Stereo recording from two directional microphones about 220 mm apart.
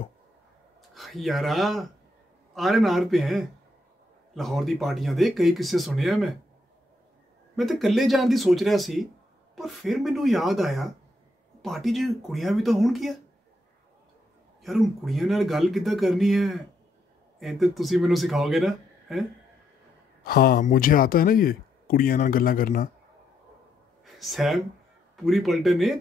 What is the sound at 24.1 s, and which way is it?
Speech, centre (ahead or behind).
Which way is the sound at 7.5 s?
Centre (ahead or behind).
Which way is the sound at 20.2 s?
45° left (ahead or behind).